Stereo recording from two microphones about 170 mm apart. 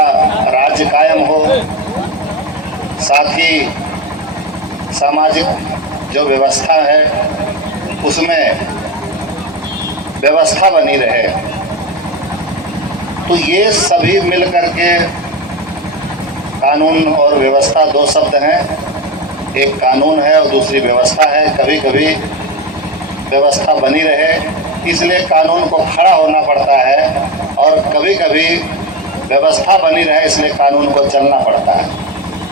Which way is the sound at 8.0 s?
60° right (ahead or behind).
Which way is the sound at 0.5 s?
50° right (ahead or behind).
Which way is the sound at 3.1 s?
55° right (ahead or behind).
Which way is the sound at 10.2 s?
50° right (ahead or behind).